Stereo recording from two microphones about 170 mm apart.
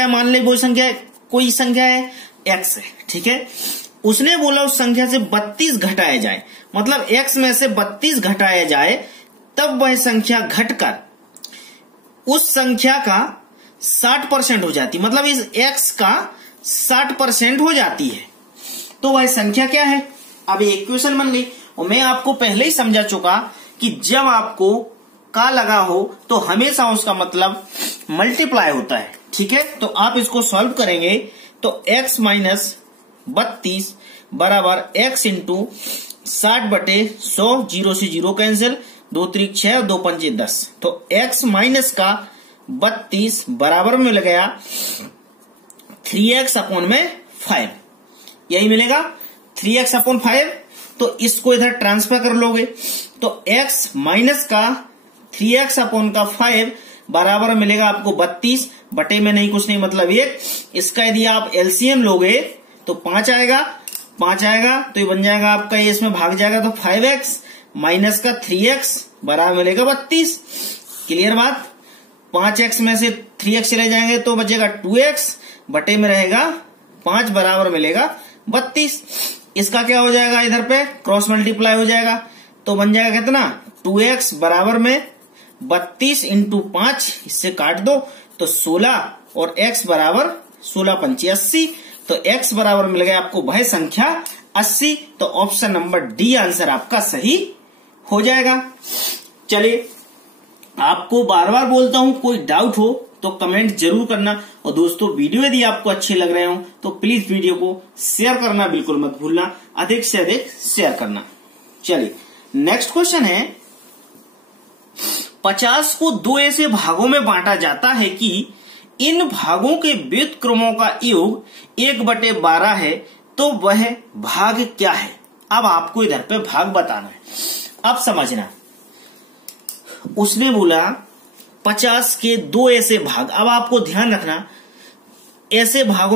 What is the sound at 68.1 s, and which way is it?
Speech, 40° right (ahead or behind).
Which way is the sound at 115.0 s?
30° right (ahead or behind).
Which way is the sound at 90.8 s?
45° right (ahead or behind).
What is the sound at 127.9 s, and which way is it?
Speech, 40° right (ahead or behind).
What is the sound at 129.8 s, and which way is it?
Speech, 30° right (ahead or behind).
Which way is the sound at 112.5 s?
25° right (ahead or behind).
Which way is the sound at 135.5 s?
45° right (ahead or behind).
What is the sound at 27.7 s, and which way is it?
Speech, 10° right (ahead or behind).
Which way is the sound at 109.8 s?
40° right (ahead or behind).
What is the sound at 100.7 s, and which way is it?
Speech, 40° right (ahead or behind).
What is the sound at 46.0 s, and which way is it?
Speech, 40° right (ahead or behind).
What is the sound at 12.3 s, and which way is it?
A woman's voice, 45° right (ahead or behind).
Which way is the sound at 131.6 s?
45° right (ahead or behind).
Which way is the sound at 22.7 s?
35° right (ahead or behind).